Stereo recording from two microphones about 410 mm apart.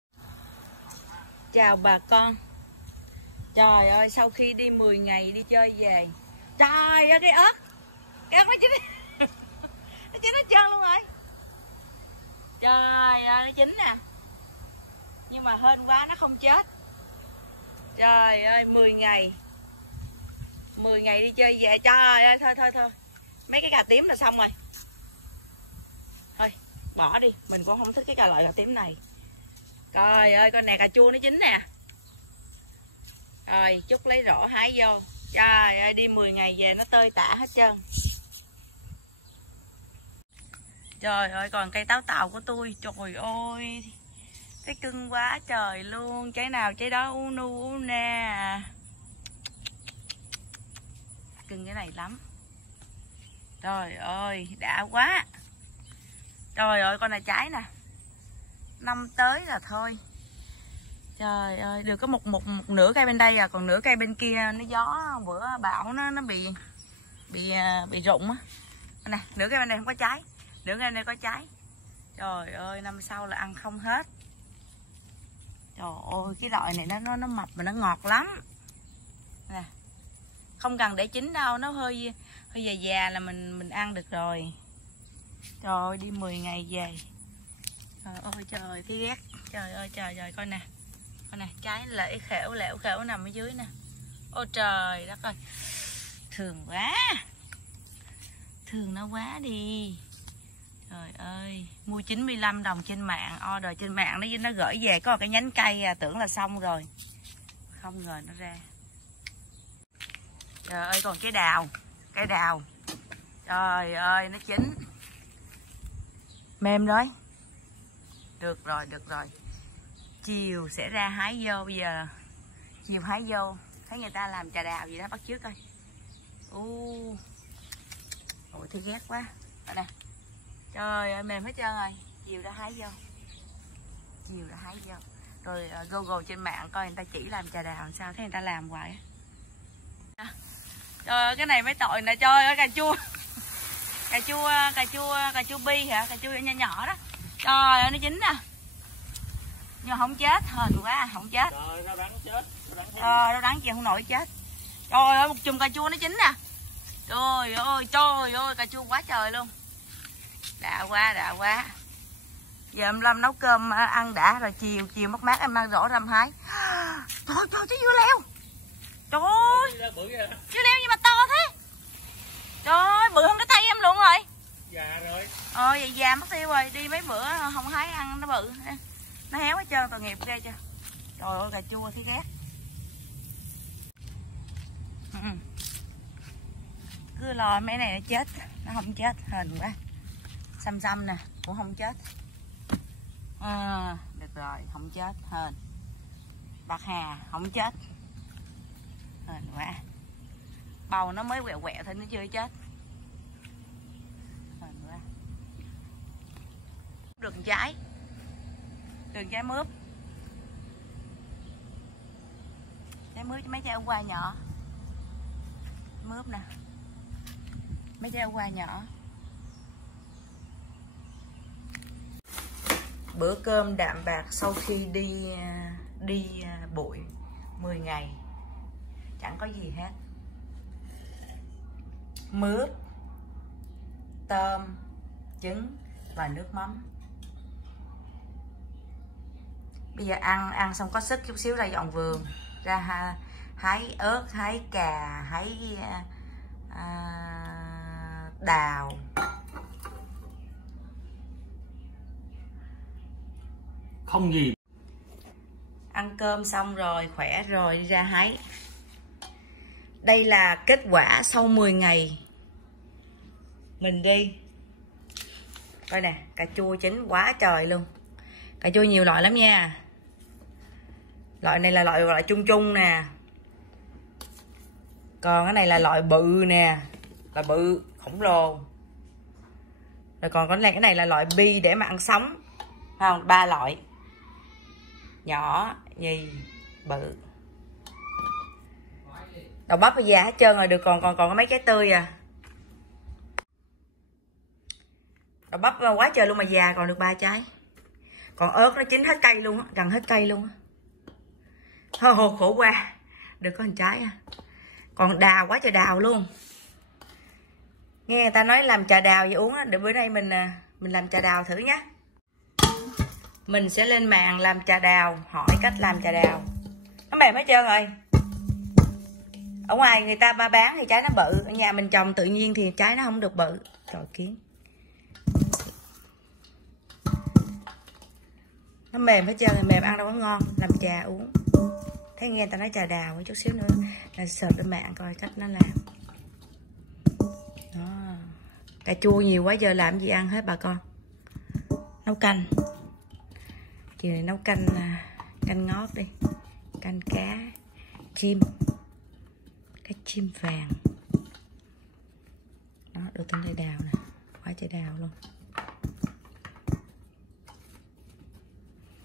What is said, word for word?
Chào bà con. Trời ơi, sau khi đi mười ngày đi chơi về, trời ơi cái ớt, cái ớt nó chín, nó chín hết trơn luôn rồi. Trời ơi nó chín nè, nhưng mà hên quá nó không chết. Trời ơi mười ngày, mười ngày đi chơi về, trời ơi thôi thôi thôi, mấy cái cà tím là xong rồi. Thôi bỏ đi, mình cũng không thích cái cà loại cà tím này. Trời ơi con này cà chua nó chín nè. Rồi chút lấy rổ hái vô. Trời ơi đi mười ngày về nó tơi tả hết trơn. Trời ơi còn cây táo tàu của tôi, trời ơi cái cưng quá trời luôn. Trái nào trái đó u nu u nè, cưng cái này lắm. Trời ơi đã quá. Trời ơi con này trái nè, năm tới là thôi. Trời ơi được có một, một một nửa cây bên đây à, còn nửa cây bên kia nó gió bữa bão nó nó bị bị bị rụng á. Nè nửa cây bên đây không có trái, nửa cây bên đây có trái. Trời ơi năm sau là ăn không hết. Trời ơi cái loại này nó nó nó mập mà nó ngọt lắm nè, không cần để chín đâu, nó hơi hơi già già là mình mình ăn được rồi. Trời ơi đi mười ngày về, trời ơi trời thấy ghét. Trời ơi trời trời coi nè, coi nè trái lễ khểu lẻo khểu nằm ở dưới nè. Ôi trời đất ơi thương quá, thương nó quá đi. Trời ơi mua chín mươi lăm đồng trên mạng, order trên mạng nó nó gửi về có một cái nhánh cây à, tưởng là xong rồi, không ngờ nó ra. Trời ơi còn cái đào, cái đào trời ơi nó chín mềm rồi. Được rồi được rồi, chiều sẽ ra hái vô. Bây giờ chiều hái vô thấy người ta làm trà đào gì đó, bắt chước coi. u ôi thấy ghét quá. Đây nè, trời ơi mềm hết trơn rồi. Chiều đã hái vô, chiều đã hái vô rồi. uh, Google trên mạng coi người ta chỉ làm trà đào làm sao, thấy người ta làm hoài à. Trời ơi cái này mới tội nè. Trời ơi cà chua, cà chua cà chua cà chua bi hả, cà chua nhỏ nhỏ đó. Trời ơi nó chín nè, nhưng mà không chết. Hên quá không chết. Trời nó đắng chết, ờ nó đắng chị không nổi chết. Trời ơi một chùm cà chua nó chín nè. Trời ơi trời ơi cà chua quá trời luôn. Đã quá đã quá. Giờ em Lâm nấu cơm ăn đã rồi, chiều chiều mát mát em mang rổ răm hái. Trời trời cái dưa leo, trời ơi dưa leo gì mà to thế. Trời ơi bự hơn cái tay em luôn rồi. Già rồi. Ờ vậy già mất tiêu rồi, đi mấy bữa không hái ăn nó bự, nó héo hết trơn, tội nghiệp ghê chưa. Trời ơi cà chua thấy ghét. ừ. Cứ lo mấy này nó chết, nó không chết, hên quá. Xăm xăm nè cũng không chết à, được rồi không chết, hên. Bạc hà không chết. Hên quá. Bầu nó mới quẹo quẹo thôi nó chưa chết. Hên quá. Đường trái. Đường trái mướp. Trái mướp mấy trái hôm qua nhỏ. Mướp nè. Mấy trái hôm qua nhỏ. Bữa cơm đạm bạc sau khi đi đi bụi mười ngày chẳng có gì hết. Mướp, tôm, trứng và nước mắm. Bây giờ ăn ăn xong có sức chút xíu ra dọn vườn, ra ha, hái ớt, hái cà, hái à, đào. Không gì. Ăn cơm xong rồi, khỏe rồi, đi ra hái. Đây là kết quả sau mười ngày mình đi. Coi nè, cà chua chín quá trời luôn. Cà chua nhiều loại lắm nha. Loại này là loại loại chung chung nè. Còn cái này là loại bự nè, là bự khổng lồ. Rồi còn cái này cái này là loại bi để mà ăn sống. Phải không? Ba loại. Nhỏ, nhì, bự. Đậu bắp bây giờ hết trơn rồi, được còn còn còn có mấy cái tươi à. Đậu bắp quá trời luôn mà già còn được ba trái. Còn ớt nó chín hết cây luôn á, gần hết cây luôn á. Hồ khổ qua. Được có một trái à. Còn đào quá trời đào luôn. Nghe người ta nói làm trà đào vậy uống á, để bữa nay mình mình làm trà đào thử nhé. Mình sẽ lên mạng làm trà đào, hỏi cách làm trà đào. Nó mềm hết trơn rồi. Ở ngoài người ta ba bán thì trái nó bự, ở nhà mình trồng tự nhiên thì trái nó không được bự. Trời kiến. Nó mềm hết trơn rồi, mềm ăn đâu có ngon, làm trà uống. Thế nghe người ta nói trà đào một chút xíu nữa là search lên mạng coi cách nó làm. Đó. Cà chua nhiều quá giờ làm gì ăn hết bà con. Nấu canh. Chiều này nấu canh canh ngót đi, canh cá chim, cá chim vàng. Đó, đồ tinh trái đào nè, quả trái đào luôn.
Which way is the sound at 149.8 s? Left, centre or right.
Centre.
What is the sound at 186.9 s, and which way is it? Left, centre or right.
Speech, centre.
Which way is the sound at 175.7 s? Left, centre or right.
Centre.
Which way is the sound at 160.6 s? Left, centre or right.
Centre.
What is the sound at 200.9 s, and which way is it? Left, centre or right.
Speech, centre.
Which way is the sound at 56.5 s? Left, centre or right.
Centre.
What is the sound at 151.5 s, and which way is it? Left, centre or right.
Speech, centre.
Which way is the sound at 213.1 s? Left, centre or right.
Centre.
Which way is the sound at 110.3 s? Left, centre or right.
Centre.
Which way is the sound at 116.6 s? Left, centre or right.
Centre.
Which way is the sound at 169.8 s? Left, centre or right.
Left.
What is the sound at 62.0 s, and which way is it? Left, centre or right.
A woman's voice, centre.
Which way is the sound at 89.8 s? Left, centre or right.
Centre.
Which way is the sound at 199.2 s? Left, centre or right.
Centre.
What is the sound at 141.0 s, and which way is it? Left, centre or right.
Speech, centre.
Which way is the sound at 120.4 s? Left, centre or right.
Centre.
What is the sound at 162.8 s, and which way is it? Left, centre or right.
Speech, centre.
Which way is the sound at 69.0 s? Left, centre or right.
Centre.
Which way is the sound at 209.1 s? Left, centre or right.
Centre.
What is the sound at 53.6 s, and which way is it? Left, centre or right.
Speech, centre.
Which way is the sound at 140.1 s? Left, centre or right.
Centre.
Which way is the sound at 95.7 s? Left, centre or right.
Centre.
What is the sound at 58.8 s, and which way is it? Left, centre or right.
A woman's voice, centre.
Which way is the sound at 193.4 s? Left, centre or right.
Centre.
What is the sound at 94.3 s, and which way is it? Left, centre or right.
A woman's voice, centre.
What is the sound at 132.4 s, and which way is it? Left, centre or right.
Speech, centre.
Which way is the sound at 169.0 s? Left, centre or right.
Centre.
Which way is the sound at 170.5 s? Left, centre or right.
Centre.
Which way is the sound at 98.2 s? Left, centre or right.
Centre.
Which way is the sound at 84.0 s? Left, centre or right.
Left.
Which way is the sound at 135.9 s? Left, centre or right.
Centre.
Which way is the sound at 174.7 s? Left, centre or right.
Left.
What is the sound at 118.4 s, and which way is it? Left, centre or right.
Speech, centre.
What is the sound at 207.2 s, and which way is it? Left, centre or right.
Speech, centre.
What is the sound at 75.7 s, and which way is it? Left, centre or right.
Speech, centre.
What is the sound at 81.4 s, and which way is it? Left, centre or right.
A woman's voice, centre.